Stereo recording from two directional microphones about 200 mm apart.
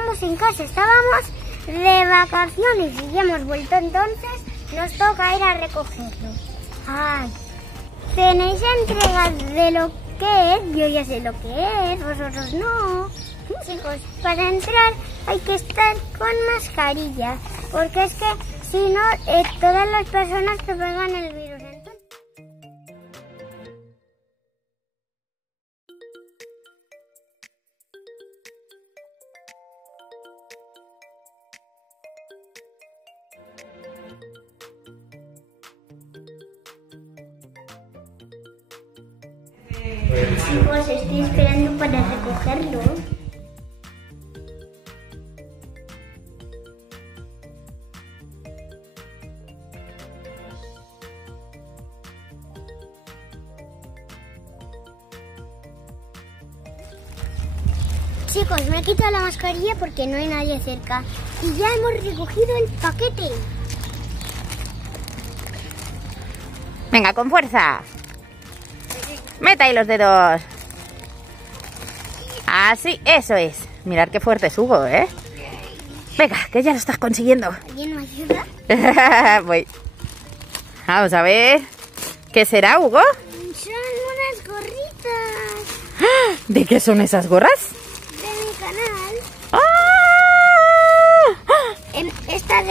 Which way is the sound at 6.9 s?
10° left (ahead or behind).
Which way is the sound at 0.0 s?
10° left (ahead or behind).